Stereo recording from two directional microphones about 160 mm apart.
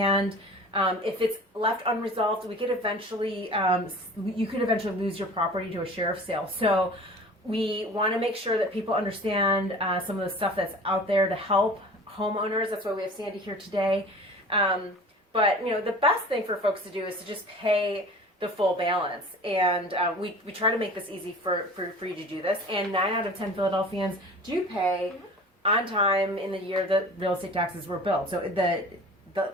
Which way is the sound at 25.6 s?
35° right (ahead or behind).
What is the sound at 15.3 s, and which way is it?
Speech, 35° right (ahead or behind).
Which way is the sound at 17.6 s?
35° right (ahead or behind).